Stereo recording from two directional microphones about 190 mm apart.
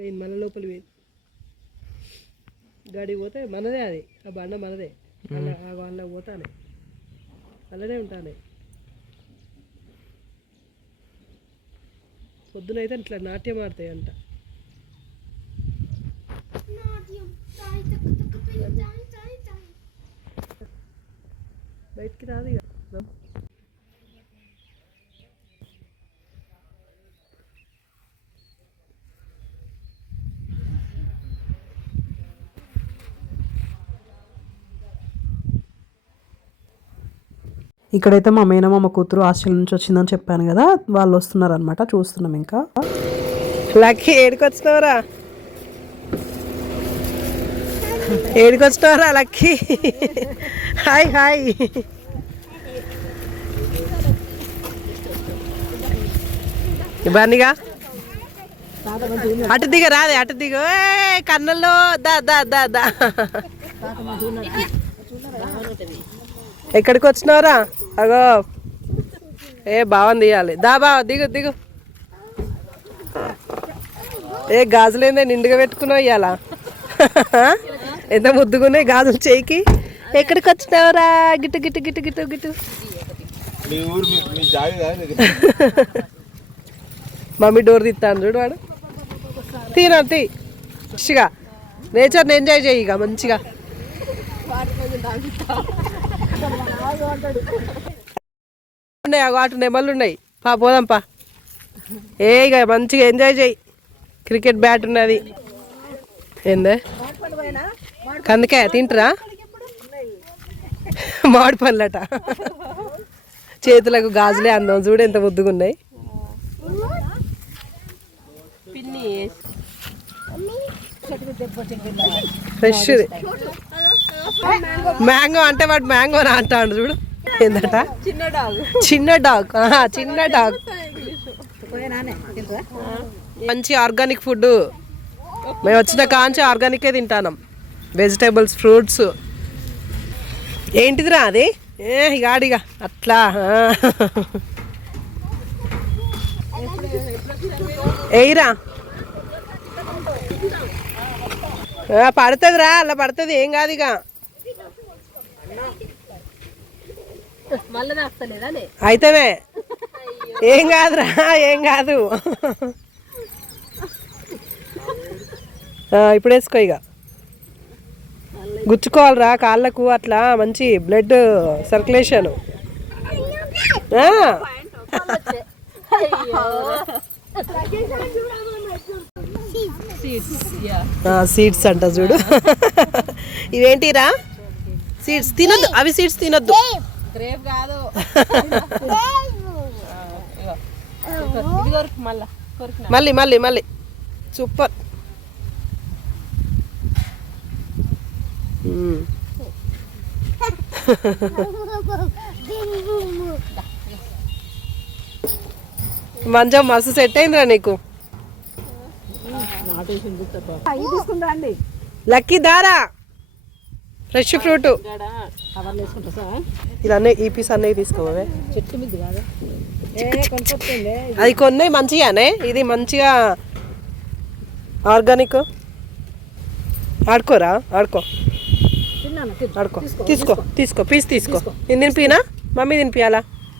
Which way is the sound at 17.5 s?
60° right (ahead or behind).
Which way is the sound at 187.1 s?
50° right (ahead or behind).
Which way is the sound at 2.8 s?
60° right (ahead or behind).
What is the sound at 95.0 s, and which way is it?
Speech, 20° right (ahead or behind).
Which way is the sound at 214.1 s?
5° right (ahead or behind).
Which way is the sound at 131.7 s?
45° right (ahead or behind).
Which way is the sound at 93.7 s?
50° right (ahead or behind).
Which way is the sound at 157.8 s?
10° left (ahead or behind).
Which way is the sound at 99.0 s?
10° right (ahead or behind).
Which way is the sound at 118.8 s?
70° right (ahead or behind).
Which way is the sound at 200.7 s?
10° right (ahead or behind).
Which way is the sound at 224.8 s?
5° right (ahead or behind).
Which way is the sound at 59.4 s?
Centre (ahead or behind).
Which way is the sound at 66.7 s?
10° right (ahead or behind).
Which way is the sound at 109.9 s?
45° left (ahead or behind).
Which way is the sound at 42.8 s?
30° right (ahead or behind).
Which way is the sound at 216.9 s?
5° right (ahead or behind).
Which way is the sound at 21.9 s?
85° right.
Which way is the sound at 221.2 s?
Centre (ahead or behind).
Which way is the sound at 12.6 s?
70° right (ahead or behind).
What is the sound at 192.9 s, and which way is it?
A woman's voice, 5° right (ahead or behind).